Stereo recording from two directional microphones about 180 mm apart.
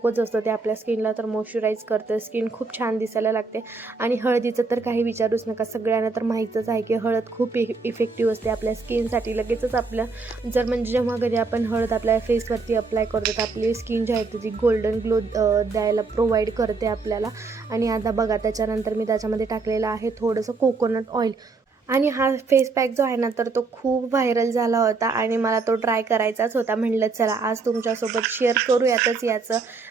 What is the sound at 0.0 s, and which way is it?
A woman's voice, 10° right (ahead or behind).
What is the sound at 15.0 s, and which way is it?
A woman's voice, 20° right (ahead or behind).